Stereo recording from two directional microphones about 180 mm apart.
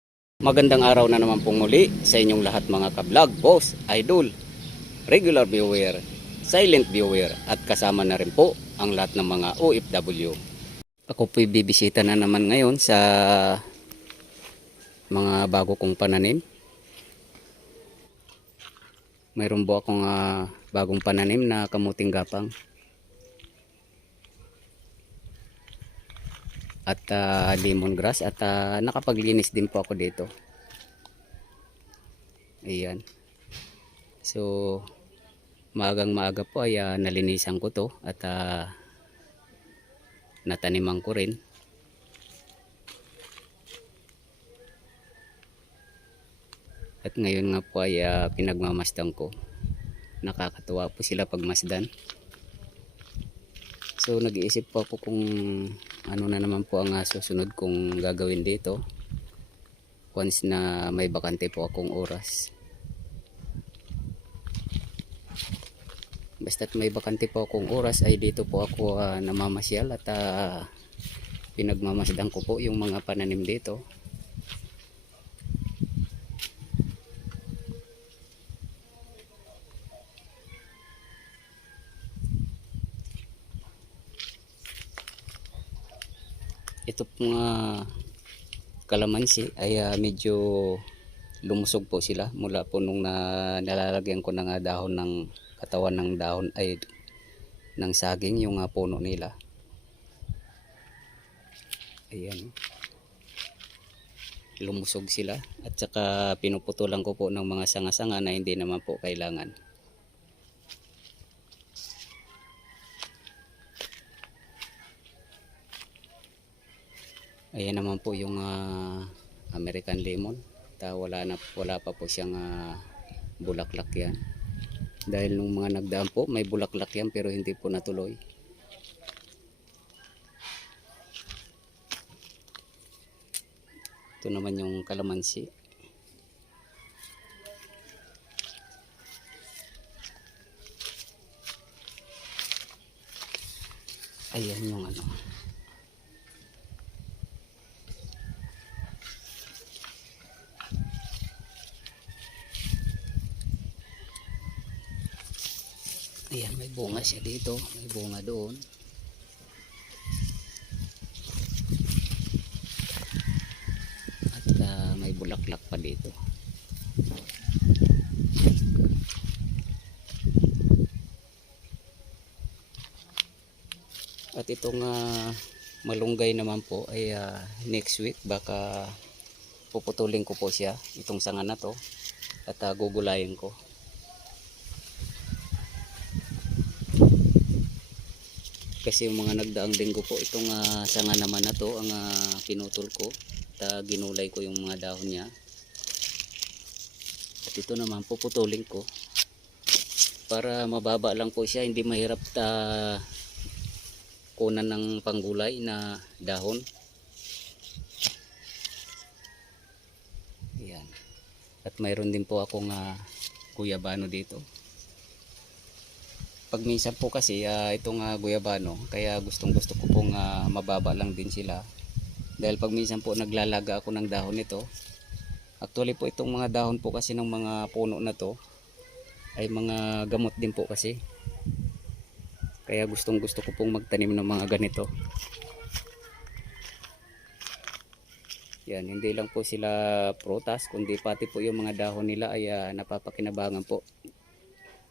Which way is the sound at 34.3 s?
10° left (ahead or behind).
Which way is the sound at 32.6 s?
10° left (ahead or behind).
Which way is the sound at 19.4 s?
10° left (ahead or behind).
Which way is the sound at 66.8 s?
15° left (ahead or behind).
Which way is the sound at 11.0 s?
10° left (ahead or behind).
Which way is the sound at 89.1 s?
10° left (ahead or behind).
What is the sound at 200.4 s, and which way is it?
Speech, 5° left (ahead or behind).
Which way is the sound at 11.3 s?
10° left (ahead or behind).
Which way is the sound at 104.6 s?
5° left (ahead or behind).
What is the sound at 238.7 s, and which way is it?
Speech, 15° left (ahead or behind).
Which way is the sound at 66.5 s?
20° left (ahead or behind).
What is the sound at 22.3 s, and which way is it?
Speech, 10° left (ahead or behind).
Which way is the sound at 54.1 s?
15° left (ahead or behind).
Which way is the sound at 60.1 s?
25° left (ahead or behind).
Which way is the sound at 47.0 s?
Centre (ahead or behind).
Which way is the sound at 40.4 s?
5° left (ahead or behind).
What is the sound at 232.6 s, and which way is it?
Speech, 15° left (ahead or behind).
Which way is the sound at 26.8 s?
15° left (ahead or behind).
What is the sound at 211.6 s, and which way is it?
Speech, 15° left (ahead or behind).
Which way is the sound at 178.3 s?
Centre (ahead or behind).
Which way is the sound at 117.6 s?
5° left (ahead or behind).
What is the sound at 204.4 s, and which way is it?
Speech, 5° left (ahead or behind).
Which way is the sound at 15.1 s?
15° left (ahead or behind).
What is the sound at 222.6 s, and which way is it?
Speech, 5° left (ahead or behind).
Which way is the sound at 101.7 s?
5° left (ahead or behind).